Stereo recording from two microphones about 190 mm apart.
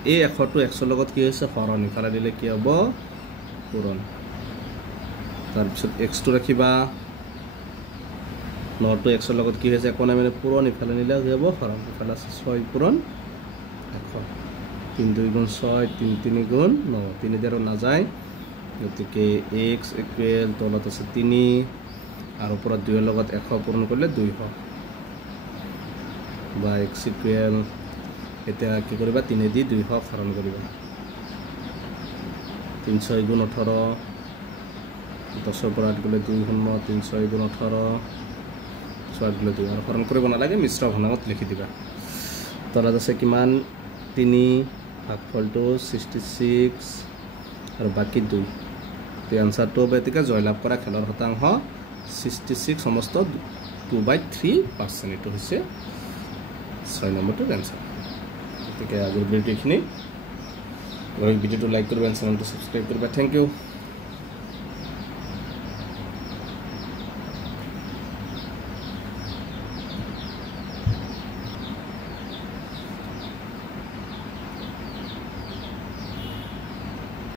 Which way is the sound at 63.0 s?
45° right (ahead or behind).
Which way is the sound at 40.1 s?
60° right (ahead or behind).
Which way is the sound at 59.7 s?
40° right (ahead or behind).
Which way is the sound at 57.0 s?
60° right (ahead or behind).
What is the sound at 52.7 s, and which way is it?
Speech, 60° right (ahead or behind).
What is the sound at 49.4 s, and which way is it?
Speech, 65° right (ahead or behind).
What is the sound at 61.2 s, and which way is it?
Speech, 35° right (ahead or behind).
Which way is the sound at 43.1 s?
80° right.